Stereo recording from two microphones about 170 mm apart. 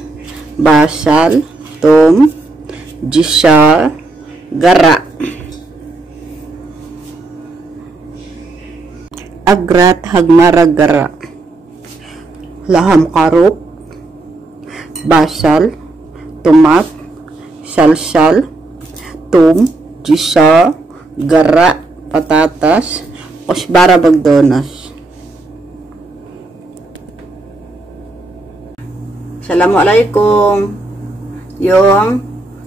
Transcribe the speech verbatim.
basal, tom, jisha, gara, agrat hagmara gara, laham karuk, basal, tomat, salsal, tom, jisha, gara, patatas, kusbara bagdonas. Assalamualaikum. Yung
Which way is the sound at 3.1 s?
5° right (ahead or behind).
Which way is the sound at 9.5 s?
20° right (ahead or behind).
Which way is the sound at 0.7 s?
5° right (ahead or behind).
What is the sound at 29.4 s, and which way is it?
Speech, 10° left (ahead or behind).